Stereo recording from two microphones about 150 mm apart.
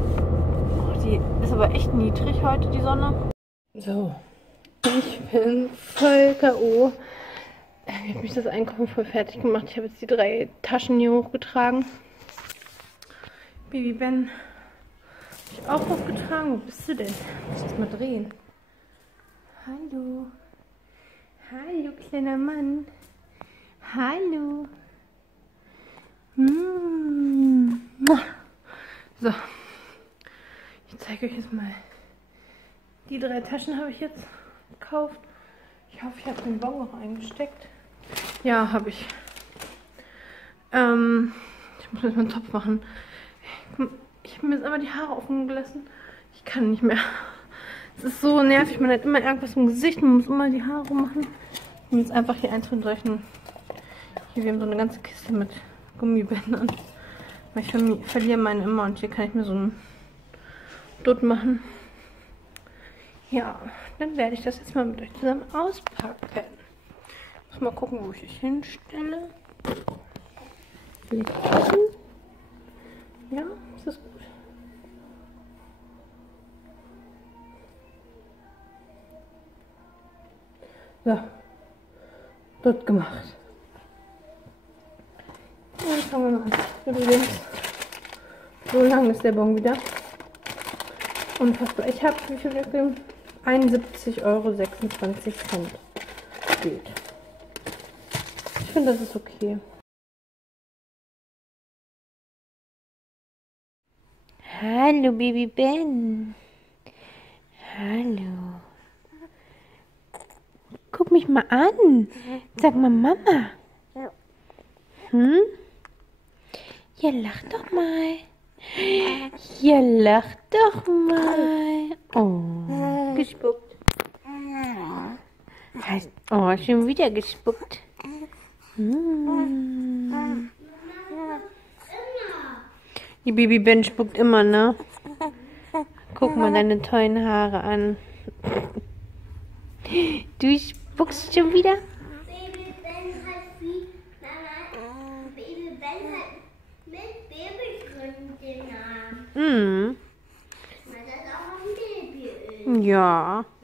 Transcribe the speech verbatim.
Oh, die ist aber echt niedrig heute, die Sonne. So, ich bin voll K O Ich habe mich das Einkaufen voll fertig gemacht. Ich habe jetzt die drei Taschen hier hochgetragen. Baby Ben habe ich auch hochgetragen. Wo bist du denn? Muss ich das mal drehen? Hallo. Hallo, kleiner Mann. Hallo. Mmh. So. Ich zeige euch jetzt mal. Die drei Taschen habe ich jetzt gekauft. Ich hoffe, ich habe den Bon noch eingesteckt. Ja, habe ich. Ähm, ich muss jetzt mal einen Topf machen. Ich habe mir jetzt aber die Haare offen gelassen. Ich kann nicht mehr. Es ist so nervig. Man hat immer irgendwas im Gesicht. Man muss immer die Haare machen. Und jetzt einfach hier eintun solchen. Hier, wir haben so eine ganze Kiste mit Gummibändern. Weil ich ver verliere meine immer. Und hier kann ich mir so einen Dutt machen. Ja, dann werde ich das jetzt mal mit euch zusammen auspacken. Ich muss mal gucken, wo ich es hinstelle. Ja, ist das gut? So, dort gemacht. Dann fangen wir mal an. Übrigens, so lang ist der Bon wieder. Unfassbar. Ich habe, wie viel Glück? einundsiebzig Euro sechsundzwanzig steht. Ich finde, das ist okay. Hallo, Baby Ben. Hallo. Guck mich mal an. Sag mal Mama. Hm? Ja, lach doch mal. Ja, lach doch mal. Oh, gespuckt. Oh, schon wieder gespuckt. Hm. Die Baby Ben spuckt immer, ne? Guck mal deine tollen Haare an. Du spuckst schon wieder? Baby Ben hat wie Mama. Baby Ben hat mit Babygründen den Namen. Mhm. Weil das auch ein Baby ist. Ja.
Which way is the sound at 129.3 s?
30° left (ahead or behind).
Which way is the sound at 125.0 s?
15° left (ahead or behind).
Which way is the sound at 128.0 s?
35° left (ahead or behind).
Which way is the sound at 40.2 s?
5° left (ahead or behind).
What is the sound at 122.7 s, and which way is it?
Music, 25° left (ahead or behind).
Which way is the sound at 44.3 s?
Centre (ahead or behind).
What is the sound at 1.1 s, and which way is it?
A woman's voice, 5° left (ahead or behind).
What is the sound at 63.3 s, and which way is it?
A woman's voice, 10° left (ahead or behind).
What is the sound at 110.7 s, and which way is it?
Speech, 5° left (ahead or behind).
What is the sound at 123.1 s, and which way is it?
A woman's voice, 10° left (ahead or behind).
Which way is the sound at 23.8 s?
20° right (ahead or behind).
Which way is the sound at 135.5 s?
20° left (ahead or behind).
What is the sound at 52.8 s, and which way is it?
Speech, 5° right (ahead or behind).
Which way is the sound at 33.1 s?
15° right (ahead or behind).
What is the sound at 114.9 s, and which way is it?
Speech, 5° left (ahead or behind).